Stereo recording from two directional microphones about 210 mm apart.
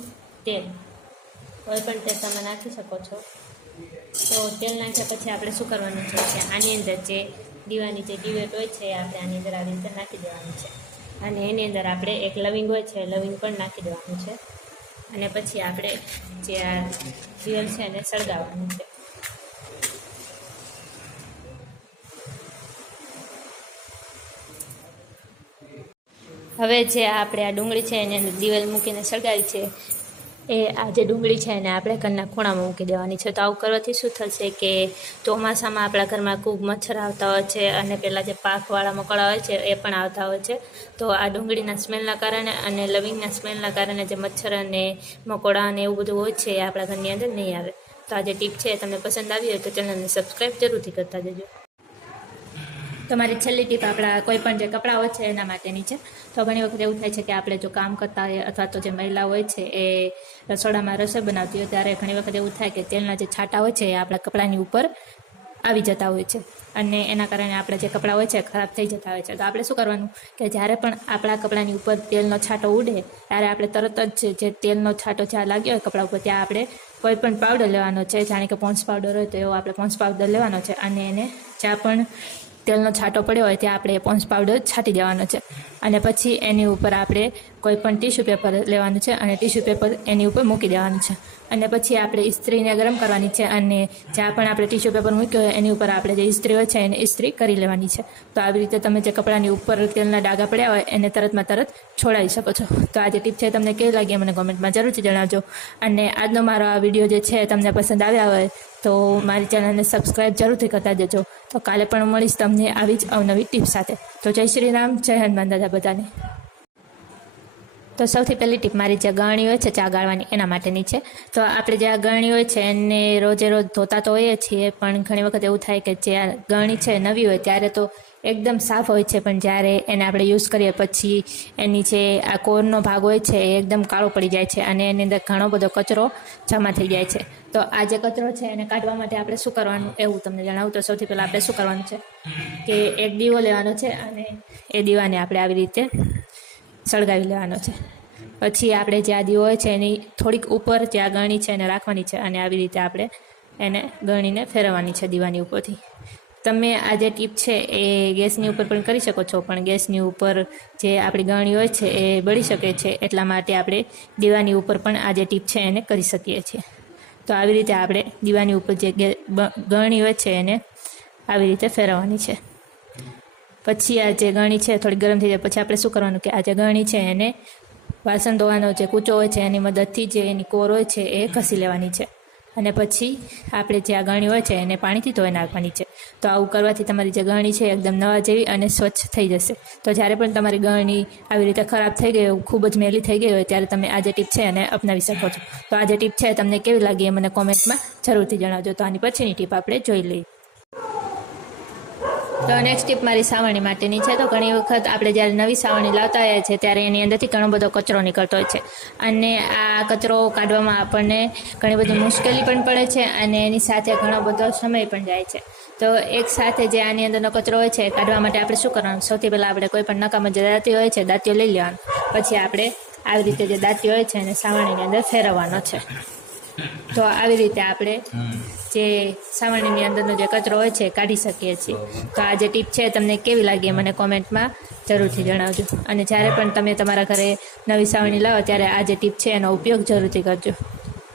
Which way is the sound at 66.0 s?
55° right (ahead or behind).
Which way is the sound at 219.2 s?
45° right (ahead or behind).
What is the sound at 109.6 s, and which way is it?
A woman's voice, 55° right (ahead or behind).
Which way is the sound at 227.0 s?
40° right (ahead or behind).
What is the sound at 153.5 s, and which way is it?
A woman's voice, 55° right (ahead or behind).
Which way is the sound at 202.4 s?
40° right (ahead or behind).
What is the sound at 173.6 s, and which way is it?
A woman's voice, 55° right (ahead or behind).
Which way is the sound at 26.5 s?
Centre (ahead or behind).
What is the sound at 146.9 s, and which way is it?
A woman's voice, 50° right (ahead or behind).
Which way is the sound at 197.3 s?
50° right (ahead or behind).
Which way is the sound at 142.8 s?
50° right (ahead or behind).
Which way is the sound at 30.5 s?
10° right (ahead or behind).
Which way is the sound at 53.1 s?
50° right (ahead or behind).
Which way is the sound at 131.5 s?
50° right (ahead or behind).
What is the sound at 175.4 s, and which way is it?
A woman's voice, 50° right (ahead or behind).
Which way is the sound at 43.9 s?
5° right (ahead or behind).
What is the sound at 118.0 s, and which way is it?
A woman's voice, 45° right (ahead or behind).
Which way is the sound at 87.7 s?
55° right (ahead or behind).